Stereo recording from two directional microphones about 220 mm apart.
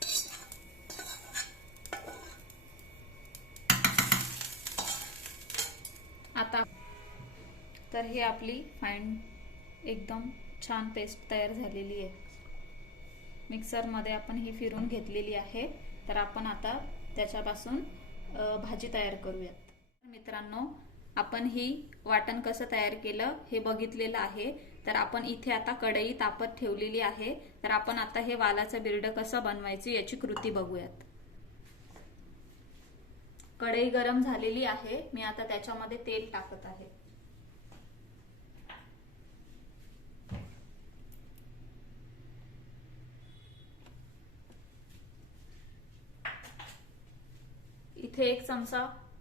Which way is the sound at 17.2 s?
40° left (ahead or behind).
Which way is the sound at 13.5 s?
45° left (ahead or behind).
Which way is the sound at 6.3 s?
50° left (ahead or behind).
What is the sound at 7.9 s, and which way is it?
A woman's voice, 40° left (ahead or behind).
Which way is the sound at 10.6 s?
45° left (ahead or behind).